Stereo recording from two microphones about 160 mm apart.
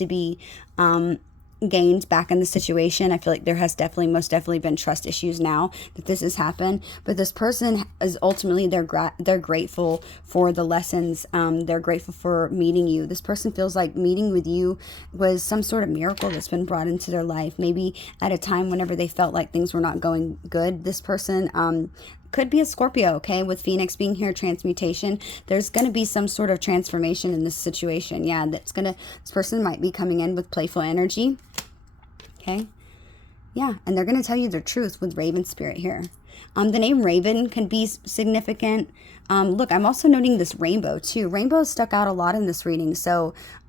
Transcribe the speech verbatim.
to be um, gained back in the situation. I feel like there has definitely, most definitely been trust issues now that this has happened. But this person is ultimately, they're gra- they're grateful for the lessons. Um, they're grateful for meeting you. This person feels like meeting with you was some sort of miracle that's been brought into their life. Maybe at a time whenever they felt like things were not going good. This person um, could be a Scorpio, okay? With Phoenix being here, transmutation. There's going to be some sort of transformation in this situation. Yeah, that's going to, this person might be coming in with playful energy. Okay. Yeah. And they're going to tell you the truth with Raven spirit here. Um, the name Raven can be significant. Um, look, I'm also noting this rainbow too. Rainbow stuck out a lot in this reading. So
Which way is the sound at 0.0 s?
45° left (ahead or behind).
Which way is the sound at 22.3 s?
45° left (ahead or behind).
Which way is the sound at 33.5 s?
25° left (ahead or behind).